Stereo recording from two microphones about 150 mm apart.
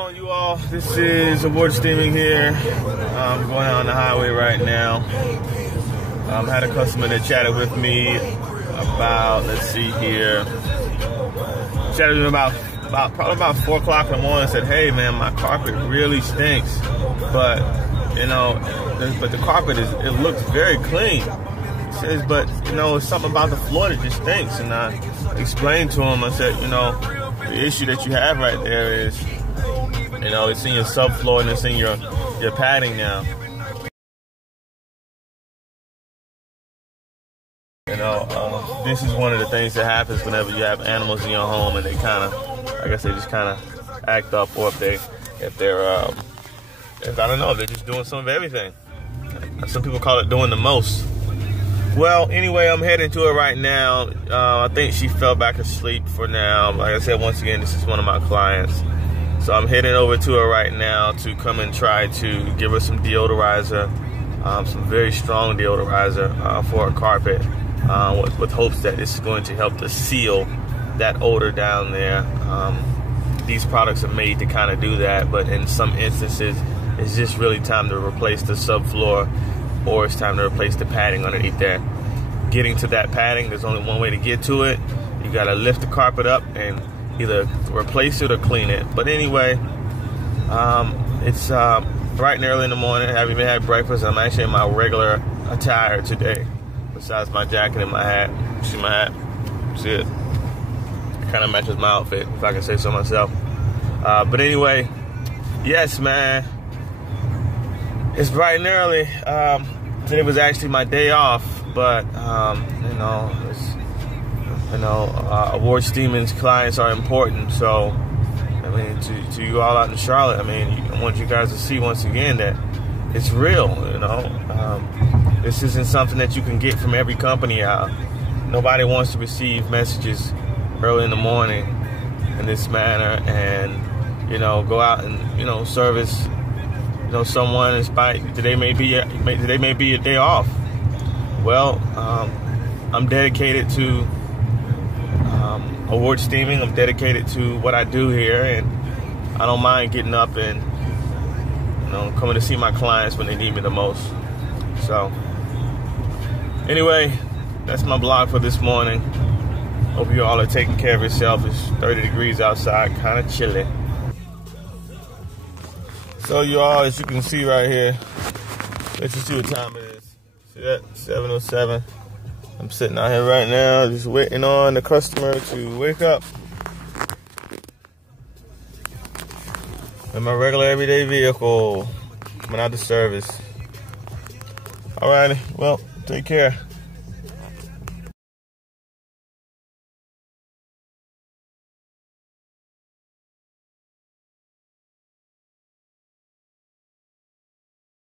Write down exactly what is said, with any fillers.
You all, this is Award Steaming here. I'm going on the highway right now. Um, I had a customer that chatted with me about, let's see here, chatted with me about, about probably about four o'clock in the morning and said, hey man, my carpet really stinks, but you know, but the carpet is, it looks very clean. He says, but you know, it's something about the floor that just stinks. And I explained to him, I said, you know, the issue that you have right there is, you know, it's in your subfloor and it's in your, your padding now. You know, uh, this is one of the things that happens whenever you have animals in your home and they kind of, I guess they just kind of act up, or if they, if they're, um, if, I don't know, if they're just doing some of everything. Some people call it doing the most. Well, anyway, I'm heading to it right now. Uh, I think she fell back asleep for now. Like I said, once again, this is one of my clients. So I'm heading over to her right now to come and try to give her some deodorizer, um, some very strong deodorizer uh, for her carpet, uh, with, with hopes that this is going to help to seal that odor down there. Um, these products are made to kind of do that, but in some instances, it's just really time to replace the subfloor, or it's time to replace the padding underneath there. Getting to that padding, there's only one way to get to it. You gotta lift the carpet up and either replace it or clean it. But anyway, um, it's uh, bright and early in the morning. I haven't even had breakfast. I'm actually in my regular attire today, besides my jacket and my hat. See my hat? See it? It kind of matches my outfit, if I can say so myself. Uh, but anyway, yes, man. It's bright and early. Um, today was actually my day off, but um, you know, it's, you know, uh, Award Steaming's clients are important. So, I mean, to, to you all out in Charlotte, I mean, I want you guys to see once again that it's real. You know, um, this isn't something that you can get from every company out. Nobody wants to receive messages early in the morning in this manner, and you know, go out and you know service. You know, someone is by today may be a, today may be a day off. Well, um, I'm dedicated to um, Award Steaming. I'm dedicated to what I do here, and I don't mind getting up and you know coming to see my clients when they need me the most. So, anyway, that's my blog for this morning. Hope you all are taking care of yourself. It's thirty degrees outside, kind of chilly. So you all, as you can see right here, let's just see what time it is. See that? seven oh seven. I'm sitting out here right now just waiting on the customer to wake up. In my regular everyday vehicle, coming out to service. Alrighty, well, take care.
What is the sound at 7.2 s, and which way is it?
Speech, 15° left (ahead or behind).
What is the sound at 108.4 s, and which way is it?
Speech, 25° left (ahead or behind).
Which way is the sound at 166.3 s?
30° right (ahead or behind).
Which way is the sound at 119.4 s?
25° left (ahead or behind).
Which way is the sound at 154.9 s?
25° left (ahead or behind).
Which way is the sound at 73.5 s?
15° left (ahead or behind).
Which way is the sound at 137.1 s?
35° left (ahead or behind).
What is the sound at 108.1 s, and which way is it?
Speech, 15° left (ahead or behind).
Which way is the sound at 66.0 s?
15° left (ahead or behind).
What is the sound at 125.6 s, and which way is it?
Speech, 30° left (ahead or behind).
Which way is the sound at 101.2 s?
30° left (ahead or behind).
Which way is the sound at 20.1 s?
20° left (ahead or behind).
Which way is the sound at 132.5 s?
30° left (ahead or behind).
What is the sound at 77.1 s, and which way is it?
Speech, 20° left (ahead or behind).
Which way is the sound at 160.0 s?
25° left (ahead or behind).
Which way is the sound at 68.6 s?
20° left (ahead or behind).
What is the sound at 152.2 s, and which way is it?
Speech, 30° left (ahead or behind).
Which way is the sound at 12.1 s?
15° left (ahead or behind).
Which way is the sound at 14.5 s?
20° left (ahead or behind).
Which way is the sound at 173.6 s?
25° left (ahead or behind).